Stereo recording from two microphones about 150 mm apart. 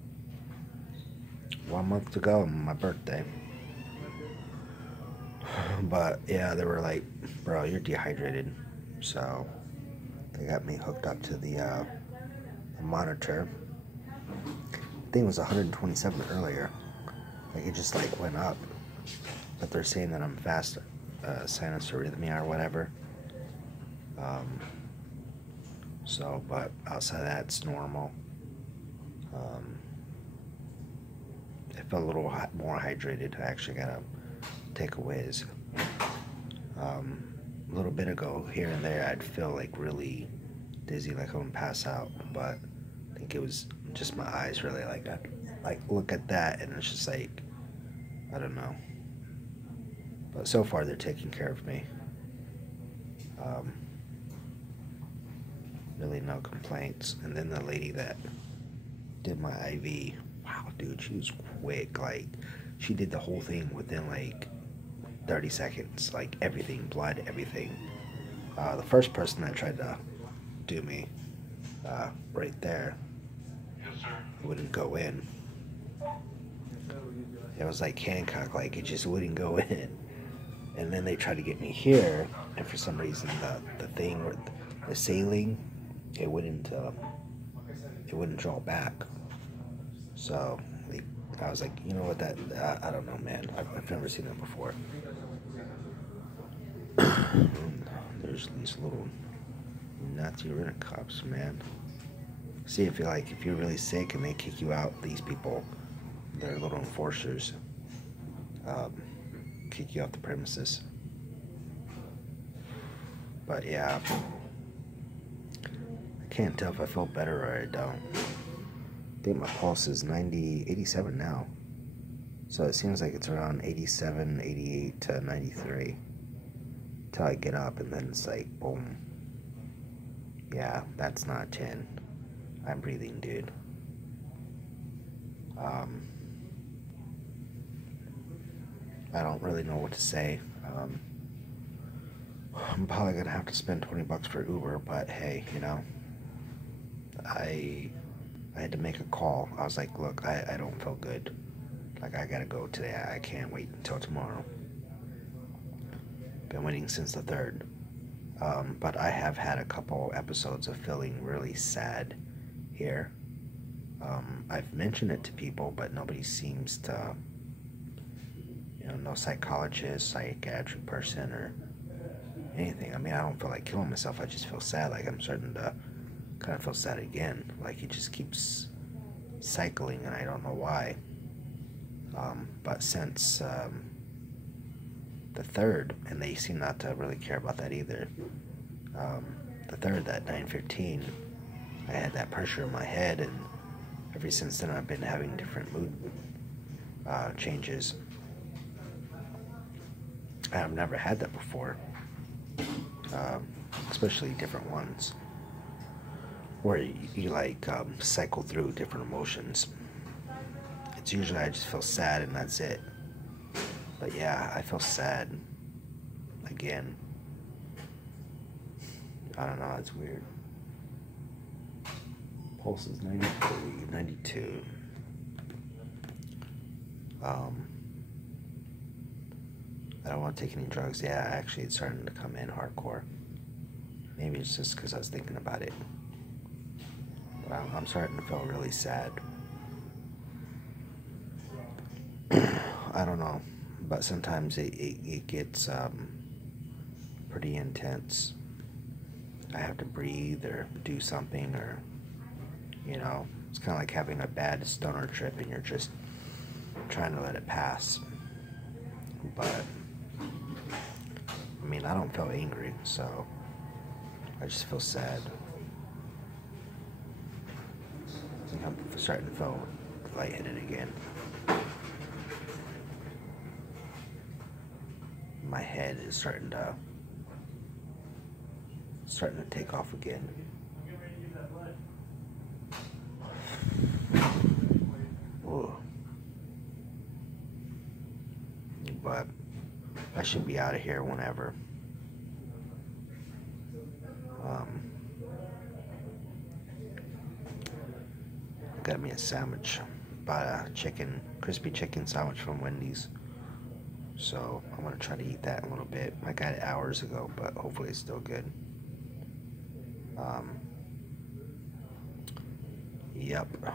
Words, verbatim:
one month to go, my birthday. But yeah, they were like, bro, you're dehydrated. So they got me hooked up to the, uh, the monitor. I think it was one hundred twenty-seven earlier. Like it just like went up. But they're saying that I'm fast uh, sinus arrhythmia or whatever. Um, so, but outside of that, it's normal. Um, I felt a little more hydrated. I actually gotta take a whiz. Um, a little bit ago, here and there, I'd feel like really dizzy, like I would pass out. But I think it was just my eyes, really. Like I like look at that, and it's just like, I don't know. But so far, they're taking care of me. Um, really, no complaints. And then the lady that did my I V, wow, dude, she was quick. Like, she did the whole thing within like thirty seconds. Like everything, blood, everything. Uh, the first person that tried to do me, uh, right there, wouldn't go in. It was like Hancock, like it just wouldn't go in. And then they tried to get me here, and for some reason the the thing or the saline, it wouldn't uh, it wouldn't draw back. So like, I was like, you know what, that I, I don't know, man. I've, I've never seen that before. There's these little Nazi rent cops, man. See, if you're like if you're really sick and they kick you out, these people, they're little enforcers. Um, kick you off the premises. But yeah, I can't tell if I feel better or I don't. I think my pulse is ninety, eighty-seven now. So it seems like it's around eighty-seven, eighty-eight to ninety-three. Till I get up, and then it's like, boom. Yeah, that's not ten. I'm breathing, dude. Um, I don't really know what to say. Um, I'm probably gonna have to spend twenty bucks for Uber, but hey, you know, I I had to make a call. I was like, look, I, I don't feel good. Like, I gotta go today. I can't wait until tomorrow. Been waiting since the third. Um, but I have had a couple episodes of feeling really sad here. Um, I've mentioned it to people, but nobody seems to You know, no psychologist, psychiatric person, or anything. I mean, I don't feel like killing myself. I just feel sad. Like, I'm starting to kind of feel sad again. Like, it just keeps cycling, and I don't know why. Um, but since um, the third, and they seem not to really care about that either. Um, the third, that nine fifteen, I had that pressure in my head, and ever since then I've been having different mood uh, changes. I've never had that before, um, especially different ones, where you, you like um, cycle through different emotions. It's usually I just feel sad and that's it. But yeah, I feel sad again. I don't know, it's weird. Pulse is ninety-three, ninety-two. Um, I don't want to take any drugs. Yeah, actually it's starting to come in hardcore. Maybe it's just because I was thinking about it. But I'm, I'm starting to feel really sad. I don't know. But sometimes it, it, it gets um, pretty intense. I have to breathe or do something, or, you know, it's kind of like having a bad stoner trip and you're just trying to let it pass. But, I mean, I don't feel angry, so I just feel sad. I'm starting to feel lightheaded again. My head is starting to starting to take off again. Ooh. But I should be out of here whenever. Um, got me a sandwich, bought a chicken, crispy chicken sandwich from Wendy's. So I'm gonna try to eat that in a little bit. I got it hours ago, but hopefully it's still good. Um, yep.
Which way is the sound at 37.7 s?
5° left (ahead or behind).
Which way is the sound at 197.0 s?
5° left (ahead or behind).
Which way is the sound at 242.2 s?
15° left (ahead or behind).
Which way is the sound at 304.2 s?
5° left (ahead or behind).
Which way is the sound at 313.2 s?
5° left (ahead or behind).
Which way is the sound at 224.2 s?
10° left (ahead or behind).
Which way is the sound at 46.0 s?
5° left (ahead or behind).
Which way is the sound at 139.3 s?
20° left (ahead or behind).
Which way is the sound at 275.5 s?
10° left (ahead or behind).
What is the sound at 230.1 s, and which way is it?
Speech, 5° left (ahead or behind).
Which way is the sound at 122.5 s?
15° right (ahead or behind).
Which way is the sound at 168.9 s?
10° left (ahead or behind).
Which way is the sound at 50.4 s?
Centre (ahead or behind).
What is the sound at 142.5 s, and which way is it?
Speech, 15° left (ahead or behind).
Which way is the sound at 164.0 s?
10° left (ahead or behind).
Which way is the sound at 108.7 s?
5° left (ahead or behind).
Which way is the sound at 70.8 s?
60° left (ahead or behind).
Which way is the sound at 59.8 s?
Centre (ahead or behind).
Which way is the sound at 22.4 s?
Centre (ahead or behind).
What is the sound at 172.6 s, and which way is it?
Speech, 10° left (ahead or behind).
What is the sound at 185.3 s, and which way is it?
Speech, 10° left (ahead or behind).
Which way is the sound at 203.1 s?
5° left (ahead or behind).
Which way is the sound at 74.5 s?
Centre (ahead or behind).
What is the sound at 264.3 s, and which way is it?
Speech, 10° left (ahead or behind).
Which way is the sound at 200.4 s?
5° left (ahead or behind).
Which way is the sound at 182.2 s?
10° left (ahead or behind).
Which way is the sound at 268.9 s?
15° left (ahead or behind).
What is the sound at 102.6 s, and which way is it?
Speech, 5° left (ahead or behind).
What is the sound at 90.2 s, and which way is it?
Speech, 5° left (ahead or behind).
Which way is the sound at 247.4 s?
10° left (ahead or behind).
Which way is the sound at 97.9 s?
5° left (ahead or behind).